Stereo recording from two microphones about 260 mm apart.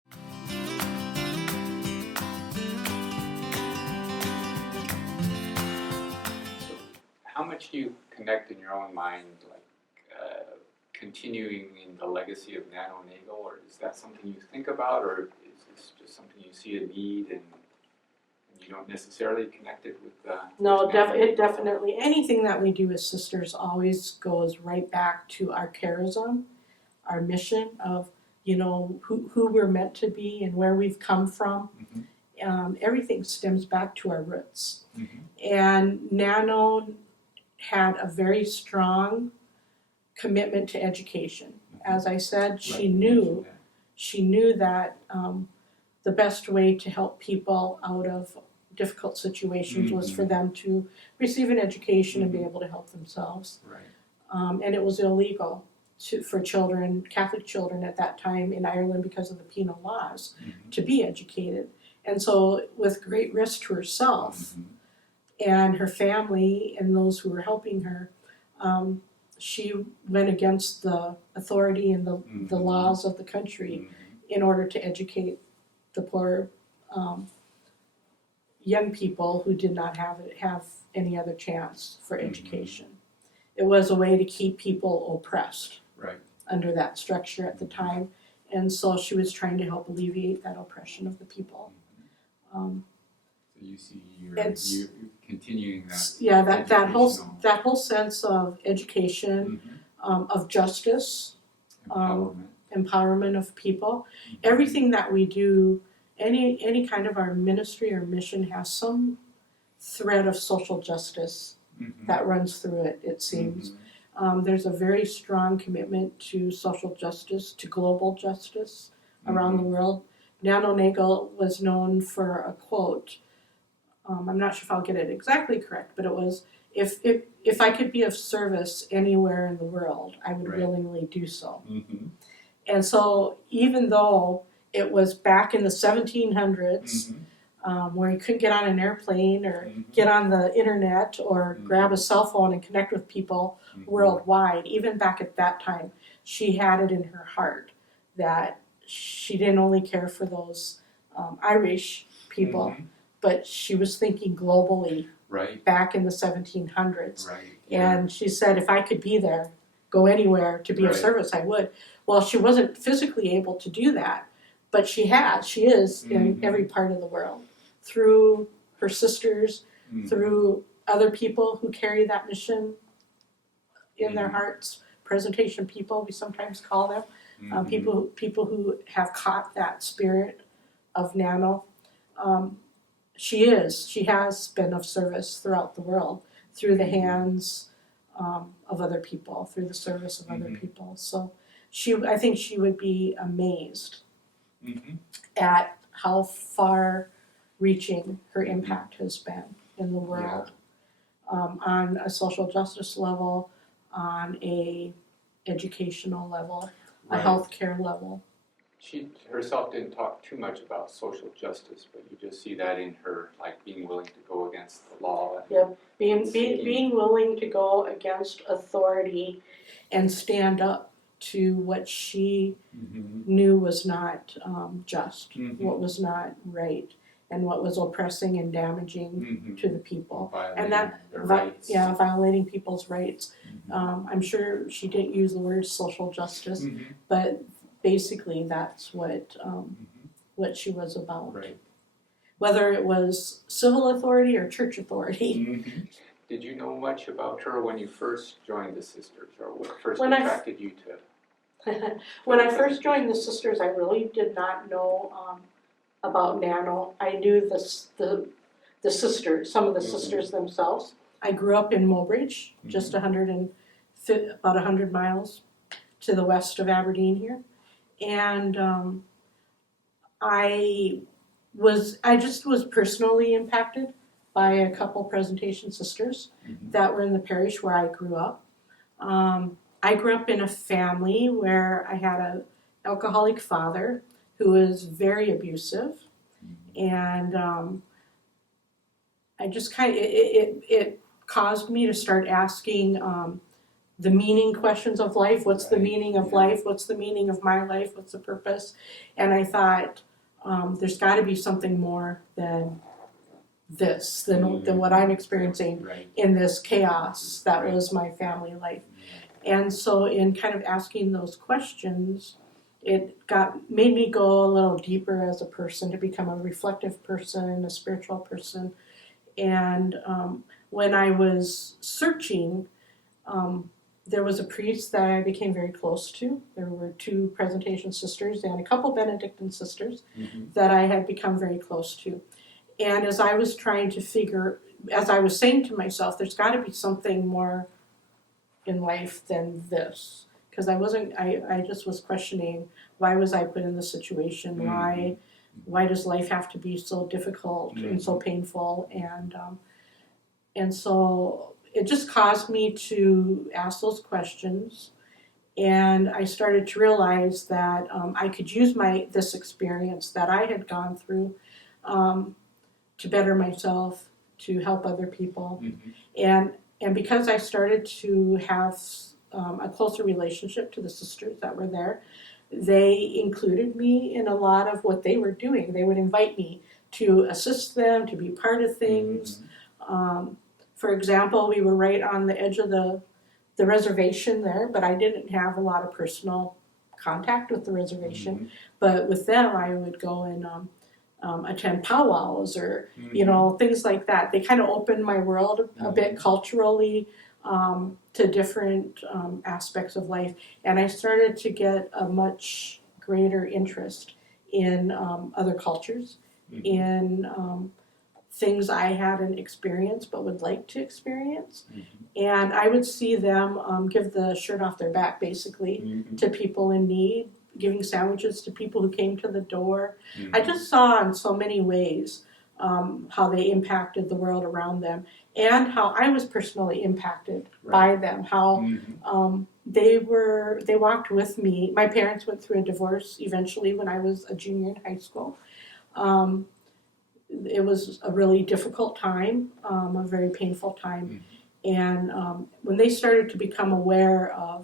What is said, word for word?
So how much do you connect in your own mind, like uh, continuing in the legacy of Nano Nagel, or is that something you think about, or is this just something you see a need and you don't necessarily connect it with? Uh, no, with def it definitely. Anything that we do as sisters always goes right back to our charism, our mission of, you know, who, who we're meant to be and where we've come from. Mm-hmm. um, everything stems back to our roots. Mm-hmm. And Nano had a very strong commitment to education. Mm-hmm. As I said, she right, knew that. she knew that um, the best way to help people out of difficult situations mm-hmm. was for them to receive an education mm-hmm. and be able to help themselves. Right. Um, and it was illegal to, for children, Catholic children at that time in Ireland because of the penal laws, mm-hmm. to be educated. And so with great risk to herself mm-hmm. and her family and those who were helping her, um, she went against the authority and the, mm-hmm. the laws of the country mm-hmm. in order to educate the poor um, young people who did not have have any other chance for mm-hmm. education. It was a way to keep people oppressed right. under that structure at the time, and so she was trying to help alleviate that oppression of the people. Mm-hmm. um, so you see, you're, you're continuing that. Yeah, that that whole that whole sense of education, mm-hmm. um, of justice, empowerment. Um, empowerment of people. Mm-hmm. Everything that we do. Any any kind of our ministry or mission has some thread of social justice mm-hmm. that runs through it, it seems. Mm-hmm. Um, there's a very strong commitment to social justice, to global justice mm-hmm. around the world. Nano Nagel was known for a quote. Um, I'm not sure if I'll get it exactly correct, but it was, if if, if I could be of service anywhere in the world, I would right. willingly do so. Mm-hmm. And so even though it was back in the seventeen hundreds mm-hmm. um, where you couldn't get on an airplane or mm-hmm. get on the internet or mm-hmm. grab a cell phone and connect with people mm-hmm. worldwide. Even back at that time, she had it in her heart that she didn't only care for those um, Irish people, mm-hmm. but she was thinking globally right. back in the seventeen hundreds. Right. Yeah. And she said, if I could be there, go anywhere to be right. of service, I would. Well, she wasn't physically able to do that. But she has, she is in mm-hmm. every part of the world, through her sisters, mm-hmm. through other people who carry that mission in mm-hmm. their hearts, presentation people, we sometimes call them, mm-hmm. uh, people, people who have caught that spirit of Nano. Um, she is, she has been of service throughout the world, through the hands um, of other people, through the service of mm-hmm. other people. So she, I think she would be amazed Mm-hmm. at how far-reaching her impact has been in the world, yeah. um, on a social justice level, on a educational level, right. a healthcare level. She herself didn't talk too much about social justice, but you just see that in her, like being willing to go against the law. And yeah, being being being willing to go against authority and stand up to what she mm-hmm. knew was not um, just, mm-hmm. what was not right, and what was oppressing and damaging mm-hmm. to the people. Violating and that, their vi- rights. Yeah, violating people's rights. Mm-hmm. Um, I'm sure she didn't use the word social justice, mm-hmm. but basically that's what um, mm-hmm. what she was about. Right. whether it was civil authority or church authority. Mm-hmm. Did you know much about her when you first joined the Sisters, or what first when attracted I, you to? When I first joined the Sisters, I really did not know um, about Nano. I knew the the the sisters, some of the mm-hmm. sisters themselves. I grew up in Mobridge, mm-hmm. just a hundred and about a hundred miles to the west of Aberdeen here, and um, I was I just was personally impacted by a couple Presentation Sisters mm-hmm. that were in the parish where I grew up. Um, I grew up in a family where I had an alcoholic father who was very abusive, mm-hmm. and um, I just kind of, it, it, it caused me to start asking um, the meaning questions of life. What's right. the meaning of yeah. life? What's the meaning of my life? What's the purpose? And I thought, um, there's got to be something more than this, than, mm-hmm. than what I'm experiencing right. in this chaos that right. was my family life. And so in kind of asking those questions, it got made me go a little deeper as a person, to become a reflective person, a spiritual person. And um, when I was searching, um, there was a priest that I became very close to. There were two Presentation Sisters and a couple Benedictine sisters mm-hmm. that I had become very close to. And as I was trying to figure, as I was saying to myself, there's got to be something more in life than this, because I wasn't, I, I just was questioning, why was I put in this situation? Mm-hmm. Why, why does life have to be so difficult mm-hmm. and so painful? And, um, and so it just caused me to ask those questions. And I started to realize that um, I could use my, this experience that I had gone through um, to better myself, to help other people. Mm-hmm. And And because I started to have um, a closer relationship to the sisters that were there, they included me in a lot of what they were doing. They would invite me to assist them, to be part of things. Mm-hmm. Um, for example, we were right on the edge of the, the reservation there, but I didn't have a lot of personal contact with the reservation. Mm-hmm. But with them, I would go and um, Um, attend powwows or, mm-hmm. you know, things like that. They kind of opened my world a, mm-hmm. a bit culturally um, to different um, aspects of life. And I started to get a much greater interest in um, other cultures, mm-hmm. in um, things I hadn't experienced but would like to experience. Mm-hmm. And I would see them um, give the shirt off their back, basically, mm-hmm. to people in need, giving sandwiches to people who came to the door. Mm-hmm. I just saw in so many ways um, how they impacted the world around them, and how I was personally impacted right. by them, how mm-hmm. um, they were, they walked with me. My parents went through a divorce eventually when I was a junior in high school. Um, it was a really difficult time, um, a very painful time. Mm-hmm. And um, when they started to become aware of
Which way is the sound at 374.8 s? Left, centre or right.
Centre.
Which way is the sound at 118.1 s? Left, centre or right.
Centre.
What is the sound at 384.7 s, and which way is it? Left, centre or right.
Speech, centre.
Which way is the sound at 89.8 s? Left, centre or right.
Left.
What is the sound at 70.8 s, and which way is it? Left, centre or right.
Speech, centre.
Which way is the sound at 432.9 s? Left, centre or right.
Centre.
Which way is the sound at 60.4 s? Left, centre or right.
Centre.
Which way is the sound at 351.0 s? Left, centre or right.
Left.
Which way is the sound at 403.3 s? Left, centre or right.
Centre.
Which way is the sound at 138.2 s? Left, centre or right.
Centre.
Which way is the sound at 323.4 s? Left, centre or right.
Left.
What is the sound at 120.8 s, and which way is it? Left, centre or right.
Speech, centre.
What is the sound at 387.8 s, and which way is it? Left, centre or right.
Speech, centre.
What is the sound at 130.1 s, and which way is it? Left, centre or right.
Speech, centre.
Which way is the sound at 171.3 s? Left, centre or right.
Left.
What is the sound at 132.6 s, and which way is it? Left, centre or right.
Speech, centre.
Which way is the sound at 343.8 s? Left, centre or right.
Centre.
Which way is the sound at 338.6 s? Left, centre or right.
Centre.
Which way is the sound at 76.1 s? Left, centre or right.
Centre.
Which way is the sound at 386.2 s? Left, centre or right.
Left.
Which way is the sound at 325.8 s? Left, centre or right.
Centre.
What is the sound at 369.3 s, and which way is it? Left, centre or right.
Speech, centre.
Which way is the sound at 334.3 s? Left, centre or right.
Centre.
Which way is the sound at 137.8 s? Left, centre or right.
Left.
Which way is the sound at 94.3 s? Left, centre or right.
Centre.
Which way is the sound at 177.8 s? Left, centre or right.
Left.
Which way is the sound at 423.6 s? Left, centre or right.
Centre.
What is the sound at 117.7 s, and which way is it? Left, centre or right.
Speech, left.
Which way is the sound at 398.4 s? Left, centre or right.
Centre.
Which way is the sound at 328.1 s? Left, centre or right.
Centre.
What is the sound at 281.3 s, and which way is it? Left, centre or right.
A woman's voice, centre.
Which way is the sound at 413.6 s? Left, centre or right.
Left.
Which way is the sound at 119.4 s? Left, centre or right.
Left.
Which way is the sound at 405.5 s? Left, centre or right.
Centre.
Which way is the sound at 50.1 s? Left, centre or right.
Centre.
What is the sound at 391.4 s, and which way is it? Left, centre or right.
Speech, centre.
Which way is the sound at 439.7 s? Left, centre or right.
Centre.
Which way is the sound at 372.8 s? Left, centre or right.
Centre.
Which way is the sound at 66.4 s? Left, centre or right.
Left.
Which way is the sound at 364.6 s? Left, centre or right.
Centre.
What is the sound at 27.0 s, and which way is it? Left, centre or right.
Speech, centre.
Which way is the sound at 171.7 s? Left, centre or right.
Centre.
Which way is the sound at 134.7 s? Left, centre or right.
Centre.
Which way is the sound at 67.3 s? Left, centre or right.
Centre.